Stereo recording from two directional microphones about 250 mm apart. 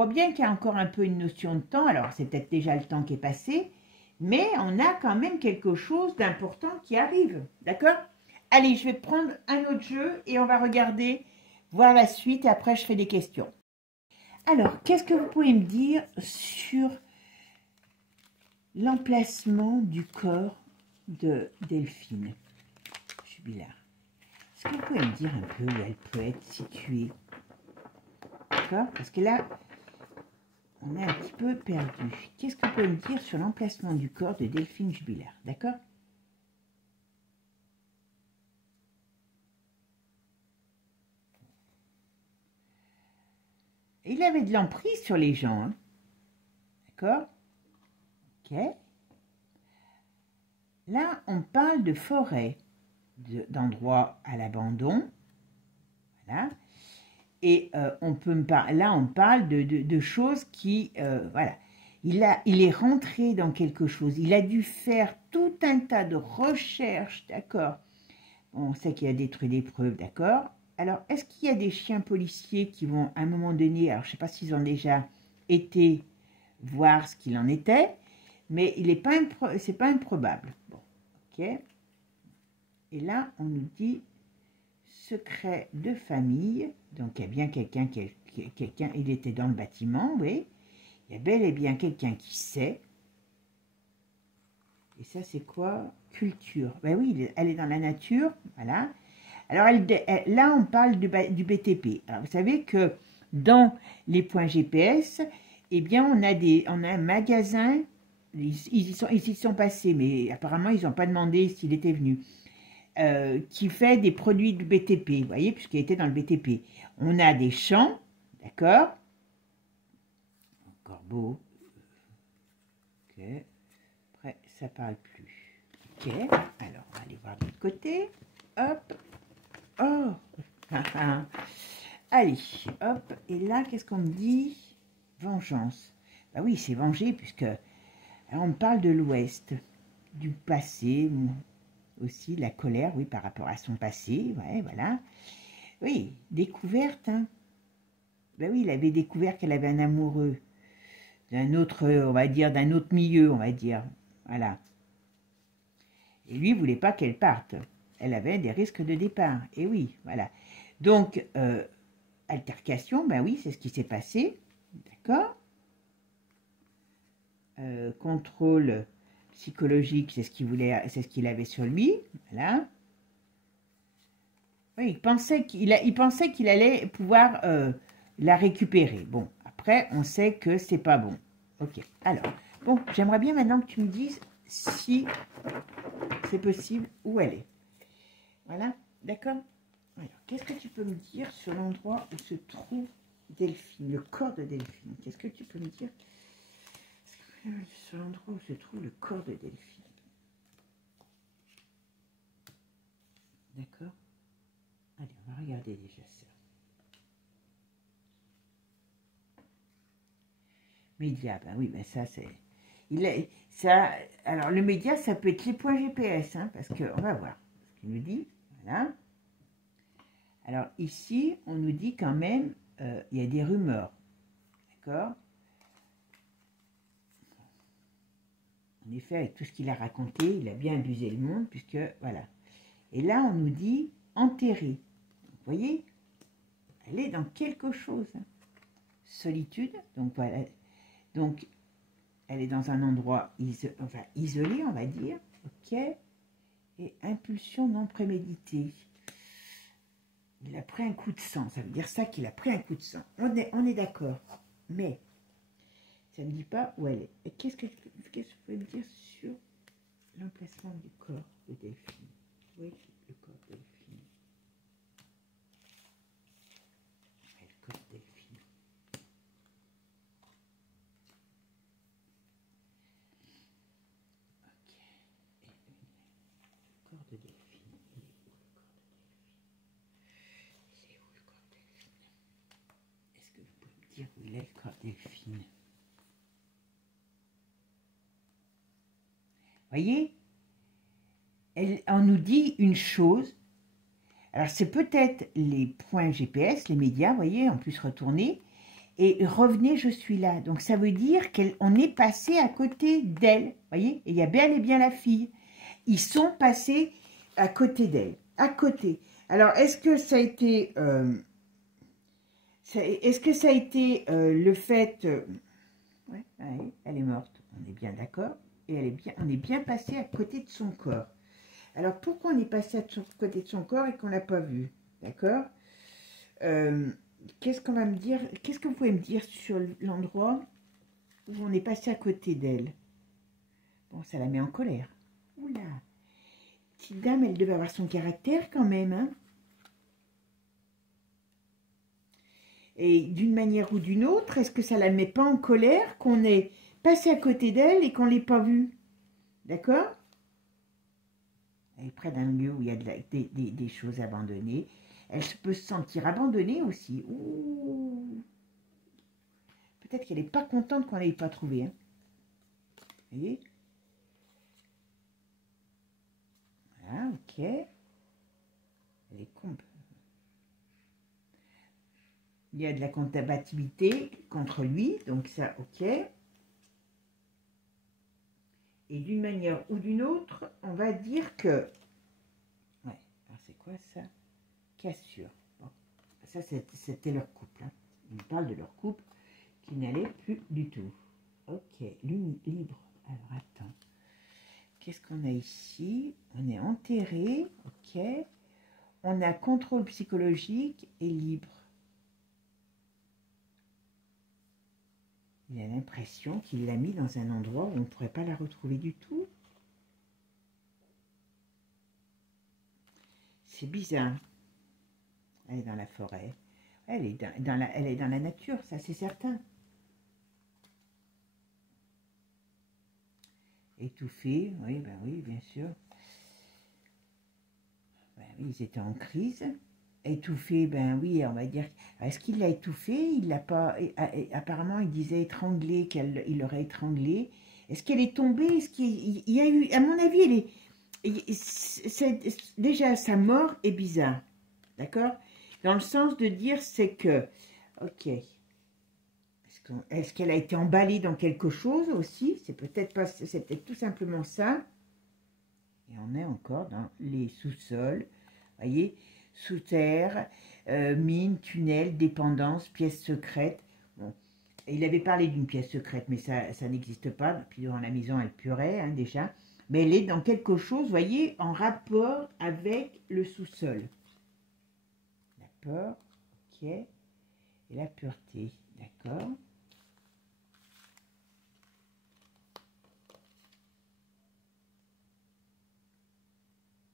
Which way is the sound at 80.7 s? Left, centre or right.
Right.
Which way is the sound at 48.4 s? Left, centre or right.
Right.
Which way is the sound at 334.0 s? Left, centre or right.
Right.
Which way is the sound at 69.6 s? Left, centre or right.
Right.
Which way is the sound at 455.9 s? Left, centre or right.
Right.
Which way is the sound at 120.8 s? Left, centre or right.
Right.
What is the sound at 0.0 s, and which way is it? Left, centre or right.
A woman's voice, right.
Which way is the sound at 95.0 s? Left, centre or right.
Right.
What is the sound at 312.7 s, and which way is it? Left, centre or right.
Speech, right.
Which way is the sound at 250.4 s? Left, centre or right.
Right.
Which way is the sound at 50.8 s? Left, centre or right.
Right.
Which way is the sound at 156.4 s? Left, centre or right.
Right.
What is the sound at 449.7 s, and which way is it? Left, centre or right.
Speech, right.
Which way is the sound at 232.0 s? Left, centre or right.
Right.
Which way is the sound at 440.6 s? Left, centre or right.
Right.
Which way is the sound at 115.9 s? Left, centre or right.
Right.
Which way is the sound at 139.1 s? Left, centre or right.
Right.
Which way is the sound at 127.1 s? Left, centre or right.
Right.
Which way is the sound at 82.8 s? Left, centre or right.
Right.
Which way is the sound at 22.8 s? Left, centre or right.
Centre.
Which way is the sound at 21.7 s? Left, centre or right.
Right.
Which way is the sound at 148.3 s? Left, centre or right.
Right.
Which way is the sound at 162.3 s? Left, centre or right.
Right.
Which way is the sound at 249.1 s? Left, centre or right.
Right.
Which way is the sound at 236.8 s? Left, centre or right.
Right.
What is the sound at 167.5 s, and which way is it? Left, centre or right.
Speech, right.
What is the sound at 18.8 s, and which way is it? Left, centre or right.
A woman's voice, right.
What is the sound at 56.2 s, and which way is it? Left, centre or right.
Speech, right.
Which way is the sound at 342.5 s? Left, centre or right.
Right.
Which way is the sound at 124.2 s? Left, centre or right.
Right.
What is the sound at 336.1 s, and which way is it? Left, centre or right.
Speech, right.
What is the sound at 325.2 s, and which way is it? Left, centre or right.
Speech, right.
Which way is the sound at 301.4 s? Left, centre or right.
Right.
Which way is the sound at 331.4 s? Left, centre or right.
Right.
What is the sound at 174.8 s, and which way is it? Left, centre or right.
Speech, right.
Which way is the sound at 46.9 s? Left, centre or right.
Right.